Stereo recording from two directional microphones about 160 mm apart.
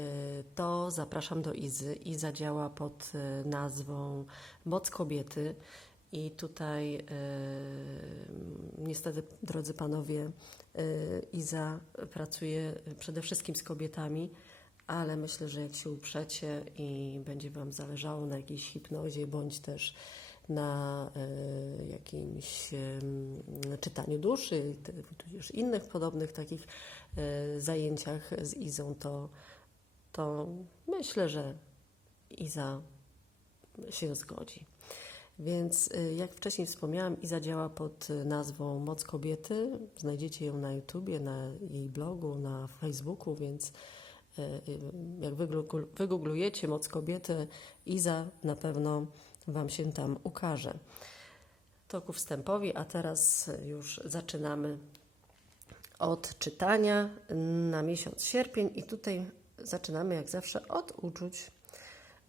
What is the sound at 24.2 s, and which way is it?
Speech, 35° left (ahead or behind).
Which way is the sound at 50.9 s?
5° left (ahead or behind).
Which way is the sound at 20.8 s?
20° left (ahead or behind).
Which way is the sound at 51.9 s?
Centre (ahead or behind).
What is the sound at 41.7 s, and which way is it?
Speech, 25° left (ahead or behind).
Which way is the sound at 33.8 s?
15° left (ahead or behind).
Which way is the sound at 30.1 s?
10° right (ahead or behind).